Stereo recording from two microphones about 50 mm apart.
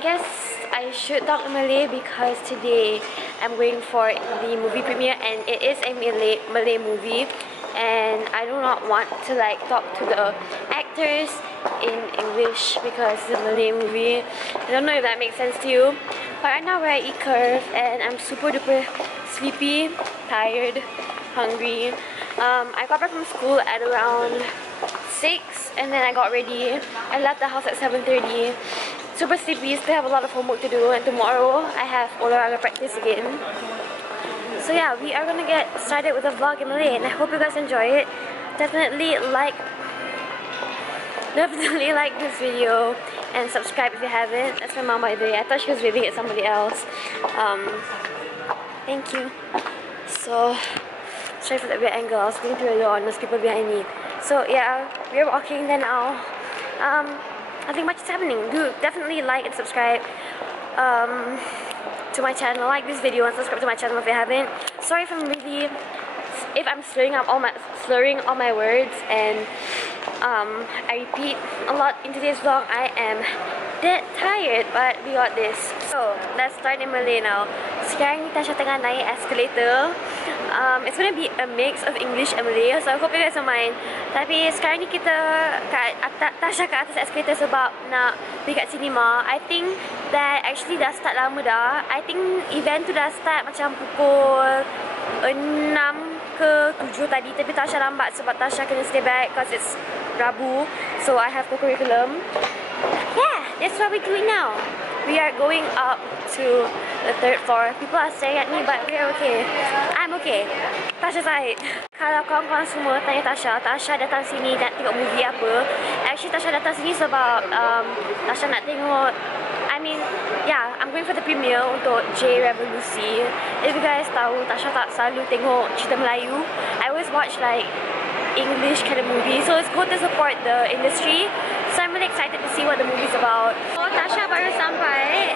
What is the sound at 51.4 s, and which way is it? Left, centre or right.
A woman's voice, centre.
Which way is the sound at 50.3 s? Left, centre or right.
Centre.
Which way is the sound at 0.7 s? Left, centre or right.
Left.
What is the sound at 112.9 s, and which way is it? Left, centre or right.
A woman's voice, centre.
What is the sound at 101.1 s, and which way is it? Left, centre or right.
A woman's voice, centre.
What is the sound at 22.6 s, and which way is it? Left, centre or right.
A woman's voice, centre.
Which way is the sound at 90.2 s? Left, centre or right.
Centre.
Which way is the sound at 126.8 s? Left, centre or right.
Centre.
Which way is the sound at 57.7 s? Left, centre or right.
Centre.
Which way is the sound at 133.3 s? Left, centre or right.
Centre.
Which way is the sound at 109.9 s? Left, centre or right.
Centre.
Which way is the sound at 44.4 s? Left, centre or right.
Centre.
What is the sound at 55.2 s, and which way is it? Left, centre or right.
A woman's voice, centre.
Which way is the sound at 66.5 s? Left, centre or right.
Centre.